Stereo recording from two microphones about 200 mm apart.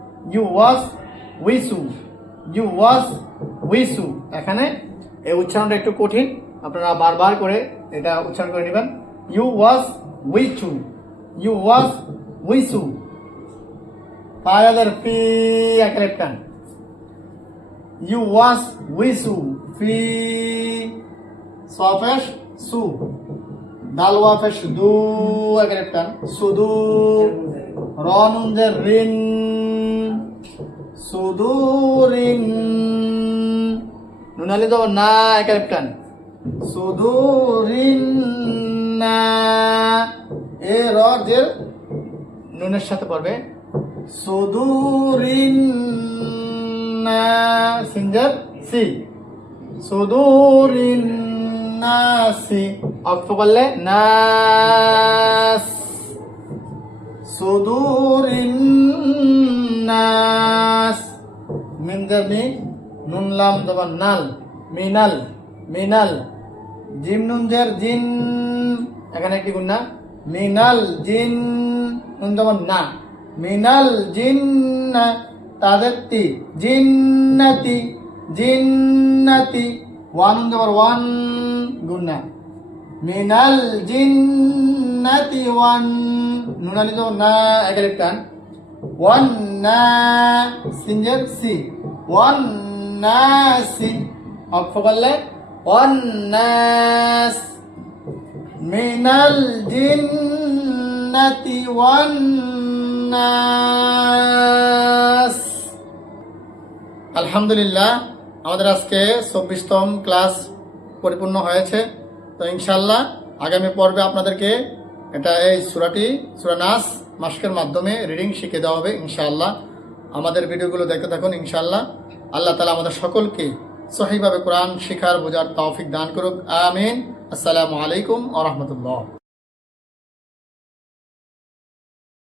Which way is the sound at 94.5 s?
25° left (ahead or behind).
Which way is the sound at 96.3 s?
20° left (ahead or behind).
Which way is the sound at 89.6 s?
15° left (ahead or behind).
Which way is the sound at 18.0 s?
10° left (ahead or behind).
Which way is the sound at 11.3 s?
10° left (ahead or behind).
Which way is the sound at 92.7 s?
20° left (ahead or behind).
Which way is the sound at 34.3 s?
Centre (ahead or behind).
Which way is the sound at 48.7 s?
5° left (ahead or behind).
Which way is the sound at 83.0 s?
15° left (ahead or behind).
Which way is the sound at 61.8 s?
15° left (ahead or behind).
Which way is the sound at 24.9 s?
25° left (ahead or behind).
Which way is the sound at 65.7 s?
20° left (ahead or behind).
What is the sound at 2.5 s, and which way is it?
A man's voice, 10° left (ahead or behind).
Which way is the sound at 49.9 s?
5° left (ahead or behind).